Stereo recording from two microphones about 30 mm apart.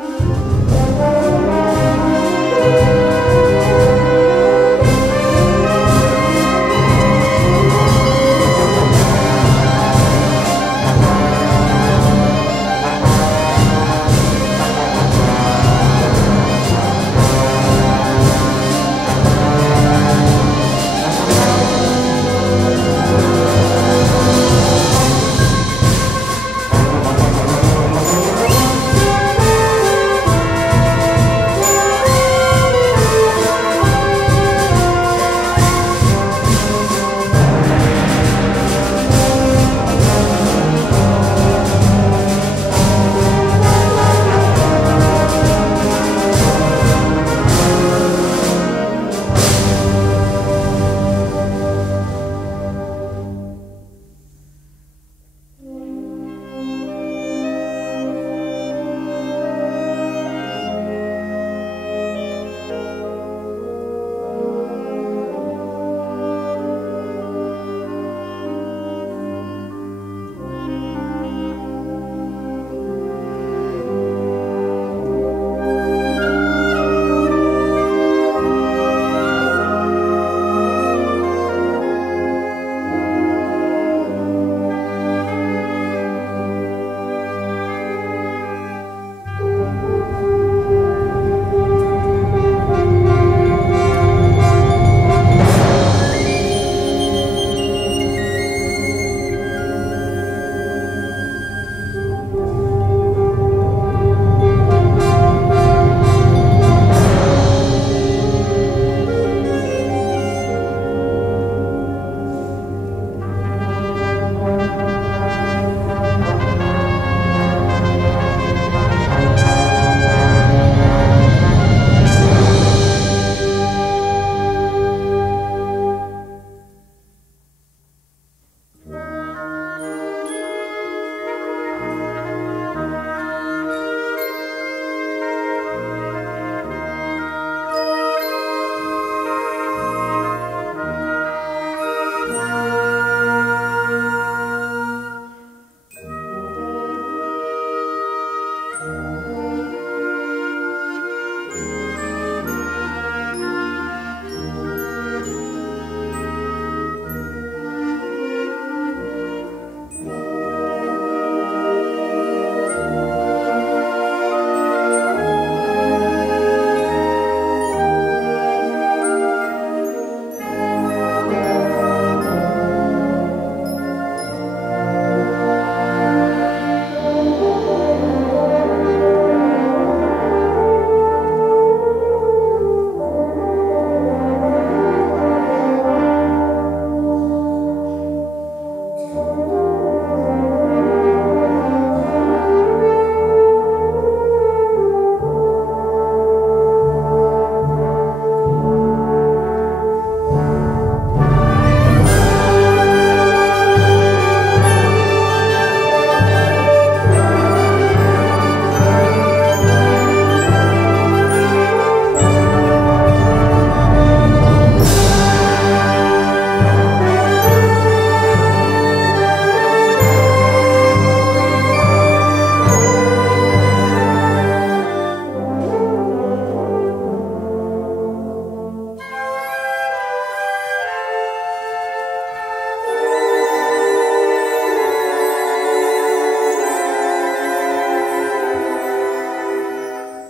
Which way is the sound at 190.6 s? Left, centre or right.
Centre.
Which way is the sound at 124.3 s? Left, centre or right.
Centre.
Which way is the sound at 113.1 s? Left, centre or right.
Centre.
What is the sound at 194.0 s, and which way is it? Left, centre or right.
French horn, centre.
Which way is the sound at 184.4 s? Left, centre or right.
Centre.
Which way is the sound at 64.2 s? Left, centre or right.
Centre.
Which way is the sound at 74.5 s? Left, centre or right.
Centre.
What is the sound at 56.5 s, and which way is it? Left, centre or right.
Music, left.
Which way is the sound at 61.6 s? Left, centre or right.
Left.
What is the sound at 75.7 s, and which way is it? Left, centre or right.
Music, centre.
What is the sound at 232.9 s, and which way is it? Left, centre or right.
Music, centre.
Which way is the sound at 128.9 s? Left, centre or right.
Centre.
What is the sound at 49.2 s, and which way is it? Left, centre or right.
Music, centre.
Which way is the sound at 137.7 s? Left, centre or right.
Centre.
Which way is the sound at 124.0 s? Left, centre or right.
Right.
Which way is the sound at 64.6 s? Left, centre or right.
Centre.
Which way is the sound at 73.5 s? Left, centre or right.
Centre.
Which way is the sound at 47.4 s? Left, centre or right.
Centre.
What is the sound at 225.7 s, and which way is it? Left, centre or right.
Brass instrument, centre.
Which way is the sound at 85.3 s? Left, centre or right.
Centre.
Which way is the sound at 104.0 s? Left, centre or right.
Centre.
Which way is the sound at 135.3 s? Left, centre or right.
Centre.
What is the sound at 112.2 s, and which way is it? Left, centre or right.
Music, centre.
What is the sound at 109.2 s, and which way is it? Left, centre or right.
Music, centre.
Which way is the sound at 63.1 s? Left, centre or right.
Centre.